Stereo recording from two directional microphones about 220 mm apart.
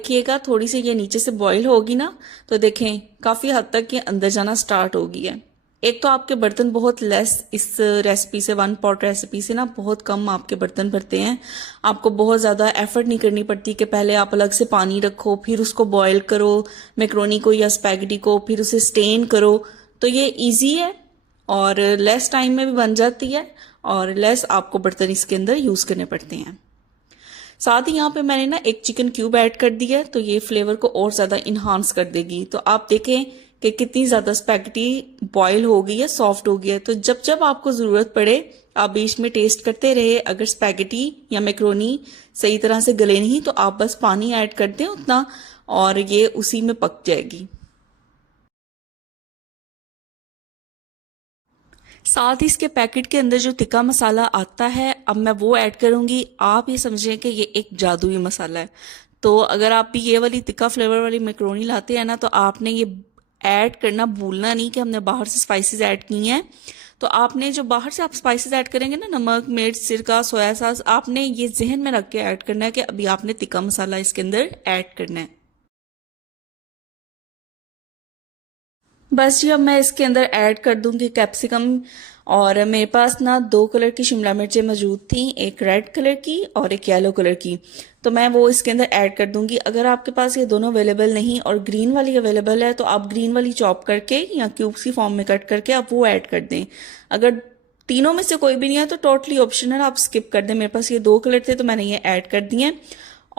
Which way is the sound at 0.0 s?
25° right (ahead or behind).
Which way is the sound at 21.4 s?
30° right (ahead or behind).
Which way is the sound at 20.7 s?
25° right (ahead or behind).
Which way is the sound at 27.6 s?
25° right (ahead or behind).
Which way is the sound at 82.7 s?
40° right (ahead or behind).